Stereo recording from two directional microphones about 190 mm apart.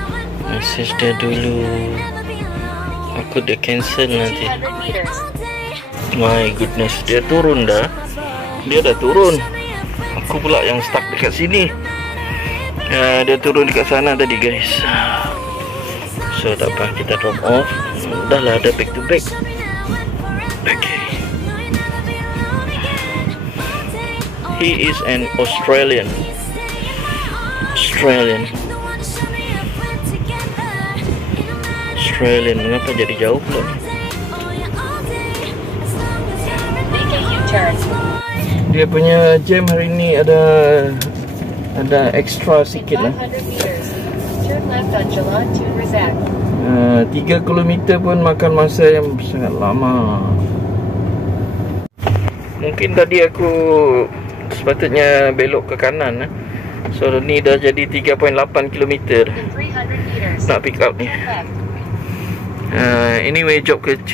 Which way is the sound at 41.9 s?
20° right (ahead or behind).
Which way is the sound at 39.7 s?
20° right (ahead or behind).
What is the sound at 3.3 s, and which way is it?
Speech, 5° right (ahead or behind).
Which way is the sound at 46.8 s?
15° right (ahead or behind).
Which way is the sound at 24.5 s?
Centre (ahead or behind).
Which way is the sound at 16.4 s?
Centre (ahead or behind).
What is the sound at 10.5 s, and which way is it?
Speech, 25° right (ahead or behind).